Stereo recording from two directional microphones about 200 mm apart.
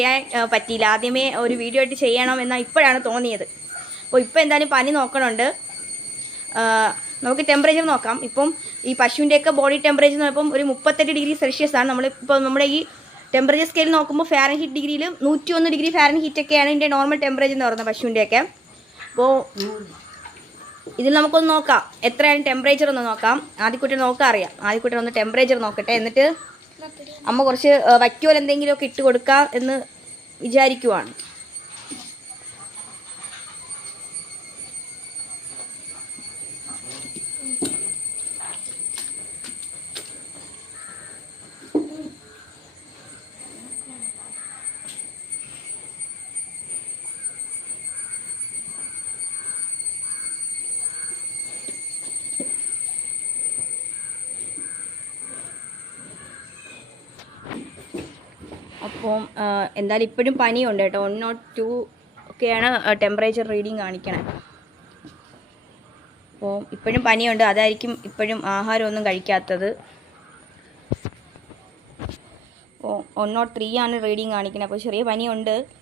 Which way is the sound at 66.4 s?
10° right (ahead or behind).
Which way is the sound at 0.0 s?
5° right (ahead or behind).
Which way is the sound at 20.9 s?
10° right (ahead or behind).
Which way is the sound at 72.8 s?
30° right (ahead or behind).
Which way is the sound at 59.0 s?
25° right (ahead or behind).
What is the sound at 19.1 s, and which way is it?
A woman's voice, centre (ahead or behind).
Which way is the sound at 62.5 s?
5° right (ahead or behind).